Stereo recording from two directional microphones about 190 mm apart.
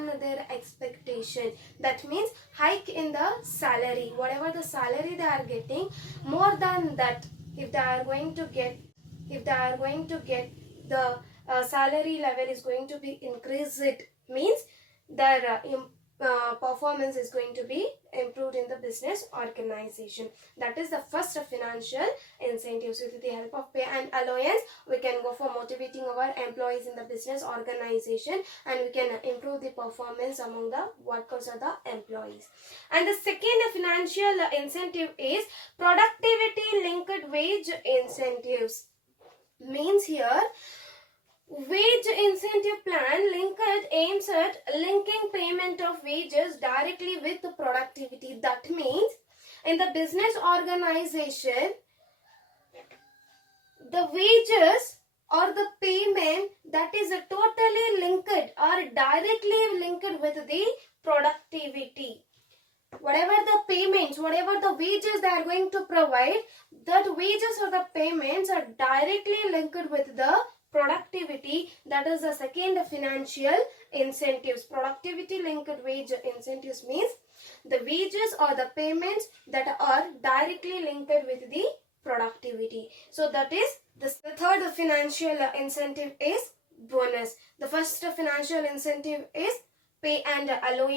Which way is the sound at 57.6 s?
15° right (ahead or behind).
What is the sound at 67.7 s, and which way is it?
Speech, 15° right (ahead or behind).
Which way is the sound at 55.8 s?
15° right (ahead or behind).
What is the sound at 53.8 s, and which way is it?
Speech, 10° right (ahead or behind).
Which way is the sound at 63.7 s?
15° right (ahead or behind).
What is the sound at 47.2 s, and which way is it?
A woman's voice, 15° right (ahead or behind).